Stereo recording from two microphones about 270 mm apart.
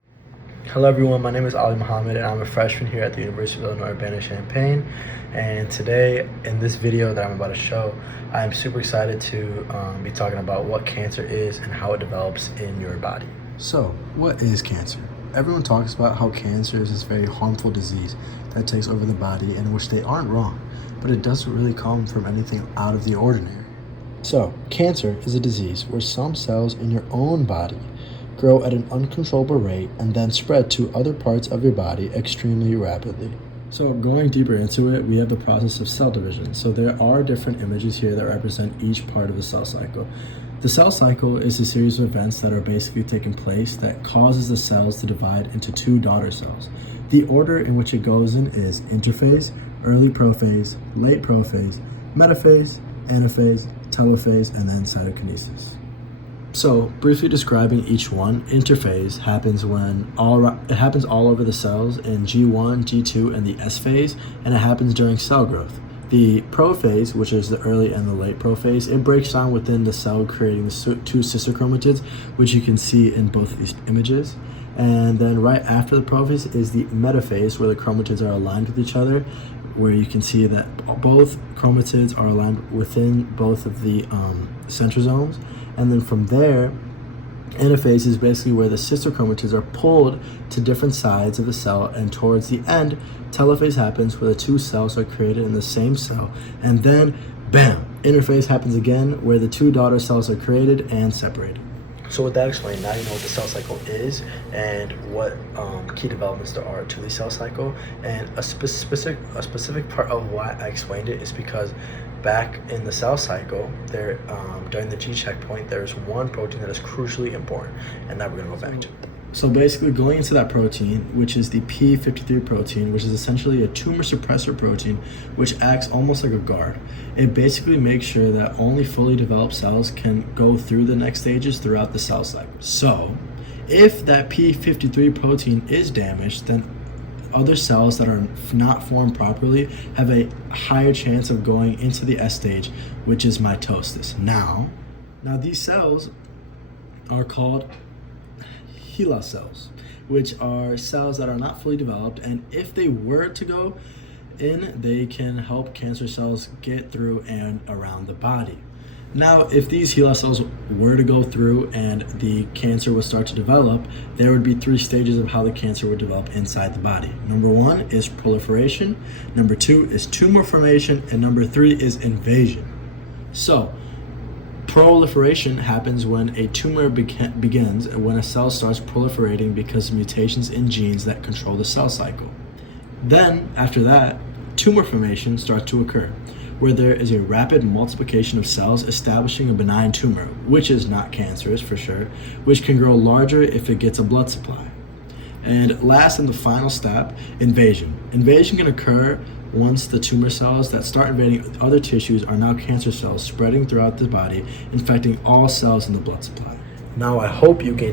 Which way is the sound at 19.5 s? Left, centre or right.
Centre.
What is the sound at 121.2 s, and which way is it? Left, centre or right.
Speech, left.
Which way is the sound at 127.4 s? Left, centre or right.
Left.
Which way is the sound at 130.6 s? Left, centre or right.
Left.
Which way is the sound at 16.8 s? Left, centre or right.
Centre.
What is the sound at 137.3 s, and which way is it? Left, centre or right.
Speech, left.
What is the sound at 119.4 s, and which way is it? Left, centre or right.
Speech, left.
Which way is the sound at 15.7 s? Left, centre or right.
Left.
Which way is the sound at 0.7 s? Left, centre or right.
Centre.